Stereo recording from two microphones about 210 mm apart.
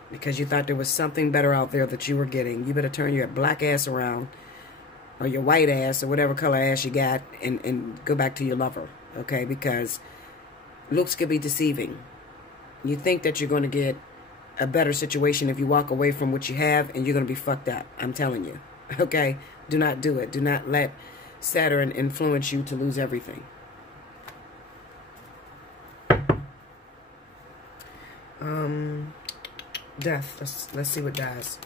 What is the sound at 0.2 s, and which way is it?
Speech, 50° left (ahead or behind).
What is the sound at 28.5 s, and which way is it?
Speech, 55° left (ahead or behind).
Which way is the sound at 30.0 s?
55° left (ahead or behind).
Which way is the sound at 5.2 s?
45° left (ahead or behind).